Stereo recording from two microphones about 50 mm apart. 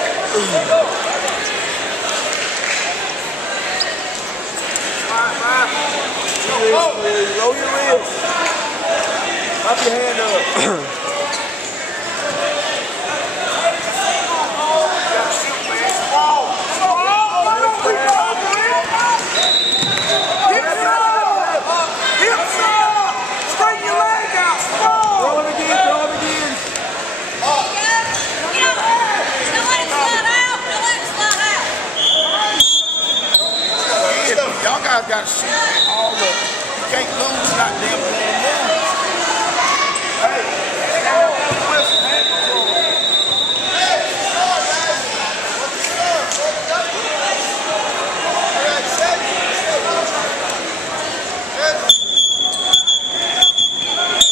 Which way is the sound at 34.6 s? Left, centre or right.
Left.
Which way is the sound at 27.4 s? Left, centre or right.
Centre.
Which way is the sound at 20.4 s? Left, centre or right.
Left.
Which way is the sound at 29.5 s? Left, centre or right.
Centre.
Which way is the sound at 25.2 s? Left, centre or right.
Left.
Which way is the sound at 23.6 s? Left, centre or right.
Left.